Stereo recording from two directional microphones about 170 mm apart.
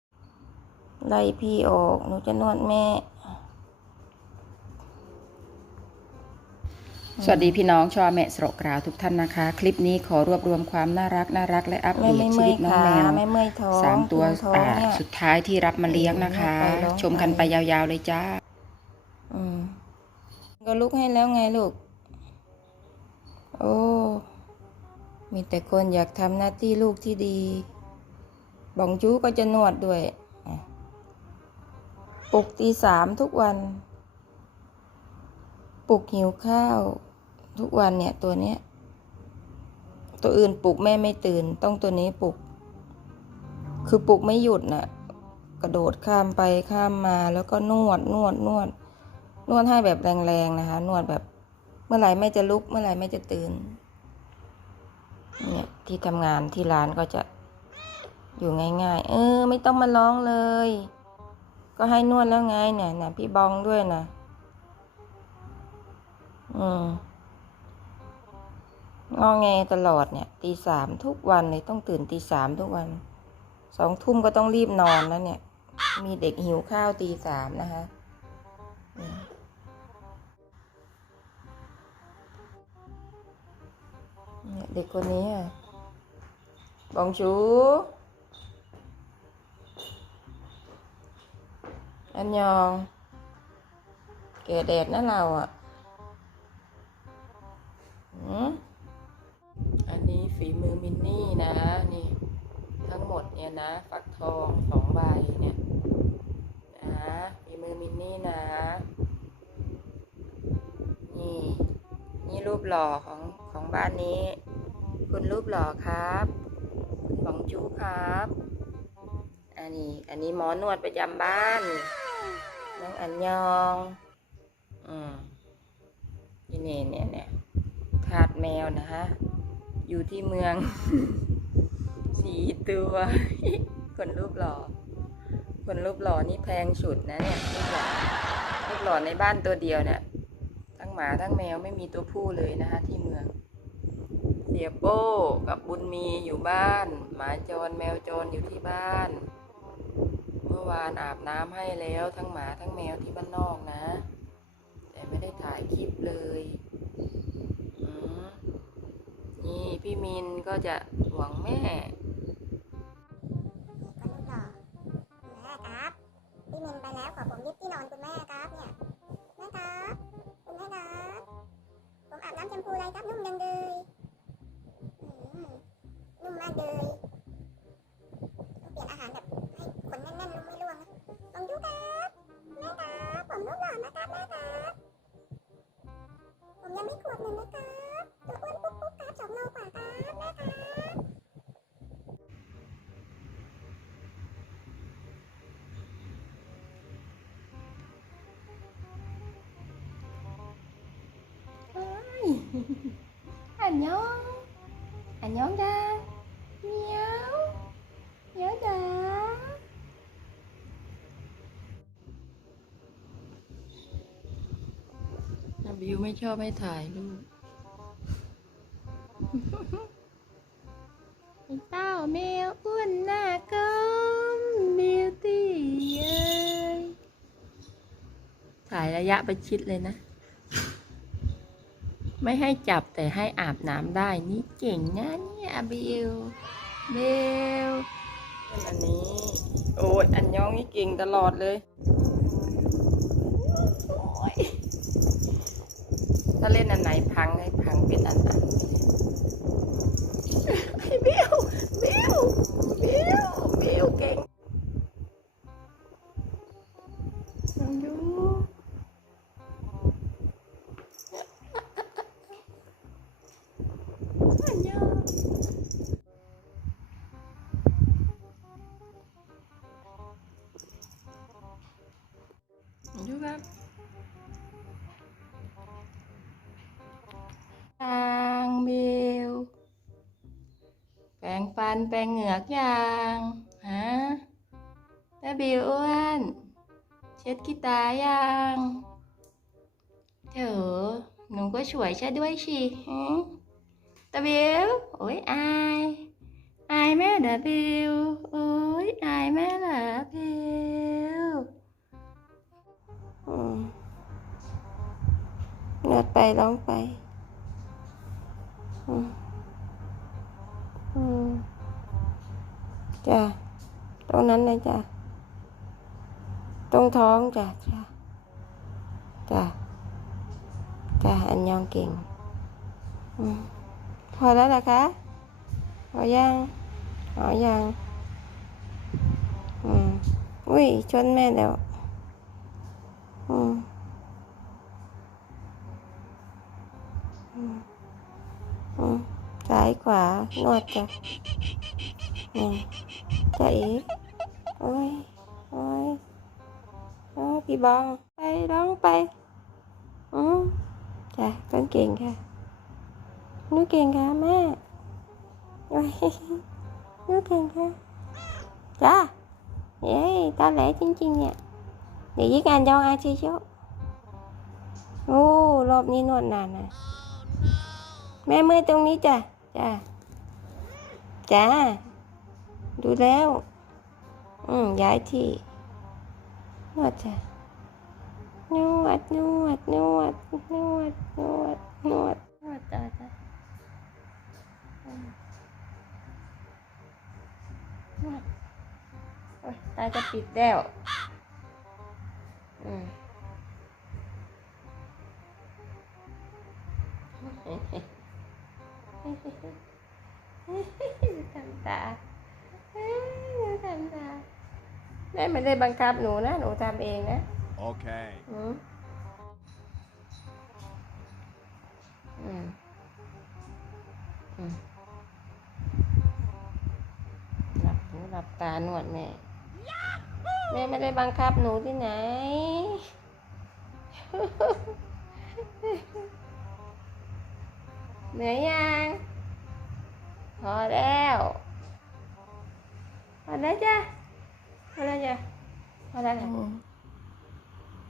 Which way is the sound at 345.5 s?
35° left (ahead or behind).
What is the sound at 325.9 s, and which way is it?
Speech, 40° left (ahead or behind).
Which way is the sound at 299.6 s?
5° left (ahead or behind).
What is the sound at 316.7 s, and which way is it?
A woman's voice, 30° left (ahead or behind).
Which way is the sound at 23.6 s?
50° left (ahead or behind).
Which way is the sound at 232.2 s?
Centre (ahead or behind).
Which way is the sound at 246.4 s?
20° left (ahead or behind).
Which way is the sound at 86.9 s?
20° left (ahead or behind).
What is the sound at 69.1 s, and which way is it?
A woman's voice, 30° left (ahead or behind).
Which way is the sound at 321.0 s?
35° left (ahead or behind).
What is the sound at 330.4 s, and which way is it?
A woman's voice, 45° left (ahead or behind).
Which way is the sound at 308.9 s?
30° left (ahead or behind).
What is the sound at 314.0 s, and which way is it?
Speech, 30° left (ahead or behind).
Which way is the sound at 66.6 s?
25° left (ahead or behind).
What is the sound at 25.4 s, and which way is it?
A woman's voice, 60° left (ahead or behind).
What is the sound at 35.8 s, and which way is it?
A woman's voice, 35° left (ahead or behind).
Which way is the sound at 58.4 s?
30° left (ahead or behind).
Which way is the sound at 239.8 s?
Centre (ahead or behind).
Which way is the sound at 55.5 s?
30° left (ahead or behind).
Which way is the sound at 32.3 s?
35° left (ahead or behind).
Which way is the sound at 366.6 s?
Centre (ahead or behind).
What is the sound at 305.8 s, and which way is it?
Speech, 45° left (ahead or behind).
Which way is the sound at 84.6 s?
20° left (ahead or behind).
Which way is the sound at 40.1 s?
40° left (ahead or behind).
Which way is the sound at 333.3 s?
35° left (ahead or behind).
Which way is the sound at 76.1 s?
40° left (ahead or behind).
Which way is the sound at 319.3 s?
30° left (ahead or behind).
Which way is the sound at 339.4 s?
45° left (ahead or behind).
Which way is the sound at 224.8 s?
5° left (ahead or behind).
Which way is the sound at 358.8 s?
30° left (ahead or behind).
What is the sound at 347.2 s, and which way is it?
Speech, 35° left (ahead or behind).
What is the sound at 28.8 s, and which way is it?
Speech, 50° left (ahead or behind).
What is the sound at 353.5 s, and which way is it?
Speech, 30° left (ahead or behind).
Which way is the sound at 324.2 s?
35° left (ahead or behind).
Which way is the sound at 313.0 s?
35° left (ahead or behind).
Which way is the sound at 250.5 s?
15° left (ahead or behind).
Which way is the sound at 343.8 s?
Centre (ahead or behind).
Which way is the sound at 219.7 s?
5° right (ahead or behind).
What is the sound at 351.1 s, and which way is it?
Speech, 35° left (ahead or behind).